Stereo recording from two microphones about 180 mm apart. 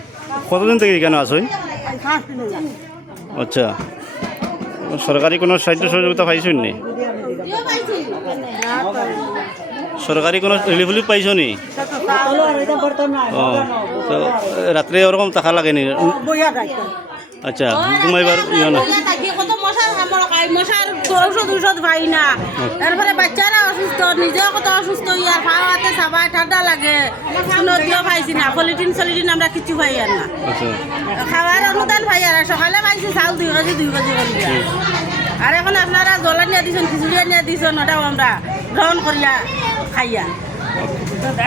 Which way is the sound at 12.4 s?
30° right (ahead or behind).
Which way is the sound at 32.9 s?
10° left (ahead or behind).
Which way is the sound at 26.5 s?
15° left (ahead or behind).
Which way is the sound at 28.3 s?
10° left (ahead or behind).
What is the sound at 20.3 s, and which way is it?
Speech, 50° right (ahead or behind).